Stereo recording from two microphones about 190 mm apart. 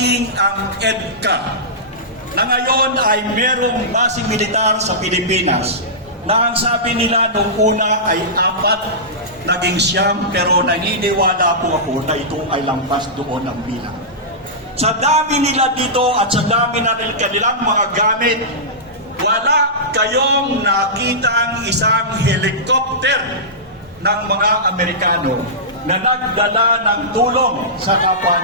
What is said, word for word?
ang EDCA na ngayon ay merong base militar sa Pilipinas na ang sabi nila nung una ay apat, naging siyam, pero naniniwala po ako na ito ay lampas doon ang bilang. Sa dami nila dito at sa dami na rin kanilang mga gamit, wala kayong nakitang isang helicopter ng mga Amerikano na nagdala ng tulong sa kapwa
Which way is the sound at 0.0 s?
60° right (ahead or behind).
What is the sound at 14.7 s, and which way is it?
A man's voice, 35° right (ahead or behind).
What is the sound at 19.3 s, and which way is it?
A man's voice, 60° right (ahead or behind).